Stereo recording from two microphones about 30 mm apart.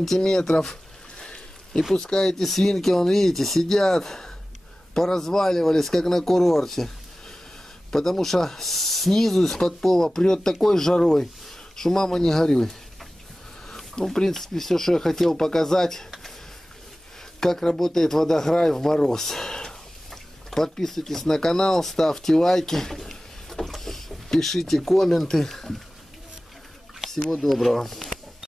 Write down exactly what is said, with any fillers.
сантиметров. И пускай эти свинки, вон, видите, сидят, поразваливались, как на курорте. Потому что снизу из-под пола прет такой жарой, что мама не горюй. Ну, в принципе, все, что я хотел показать, как работает водограй в мороз. Подписывайтесь на канал, ставьте лайки, пишите комменты. Всего доброго.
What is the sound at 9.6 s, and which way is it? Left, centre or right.
Speech, centre.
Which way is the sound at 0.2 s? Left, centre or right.
Left.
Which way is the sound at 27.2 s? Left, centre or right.
Centre.